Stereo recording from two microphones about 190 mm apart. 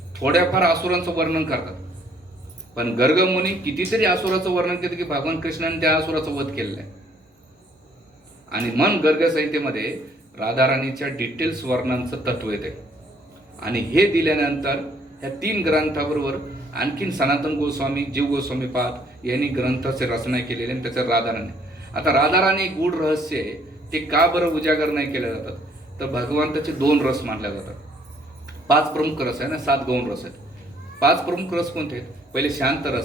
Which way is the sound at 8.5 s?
55° right (ahead or behind).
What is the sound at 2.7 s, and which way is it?
Speech, 55° right (ahead or behind).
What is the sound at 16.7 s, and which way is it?
A man's voice, 55° right (ahead or behind).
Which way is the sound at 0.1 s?
55° right (ahead or behind).